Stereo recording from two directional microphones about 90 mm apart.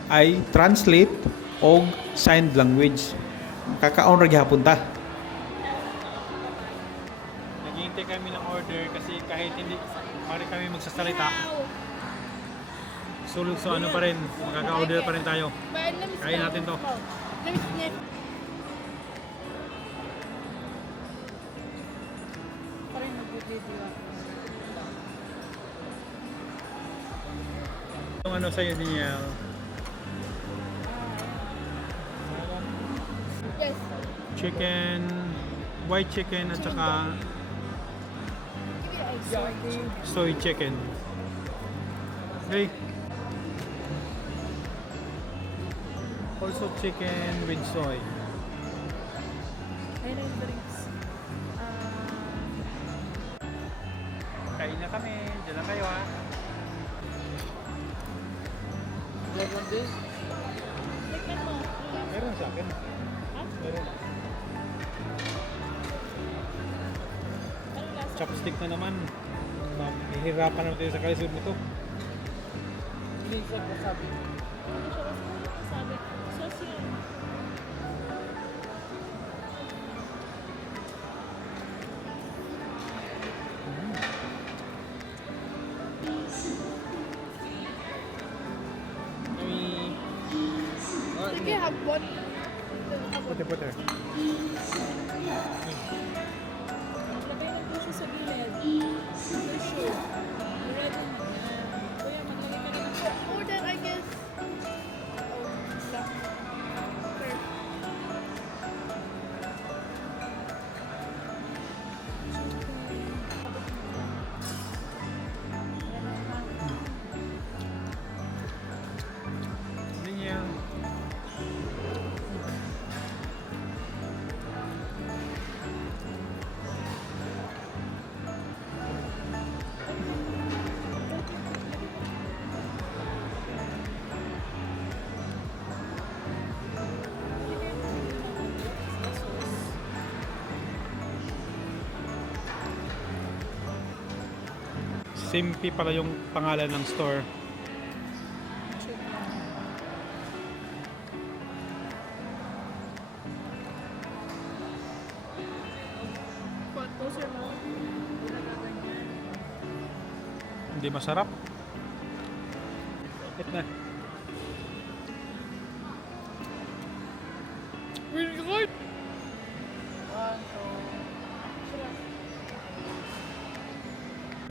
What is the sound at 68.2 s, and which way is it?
Speech, 10° right (ahead or behind).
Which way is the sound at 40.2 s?
15° right (ahead or behind).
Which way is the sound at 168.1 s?
Centre (ahead or behind).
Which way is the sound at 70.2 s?
20° right (ahead or behind).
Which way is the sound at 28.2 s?
Centre (ahead or behind).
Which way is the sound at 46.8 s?
20° left (ahead or behind).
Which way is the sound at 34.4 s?
15° right (ahead or behind).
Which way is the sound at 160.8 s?
5° right (ahead or behind).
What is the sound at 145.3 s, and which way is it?
A man's voice, 5° right (ahead or behind).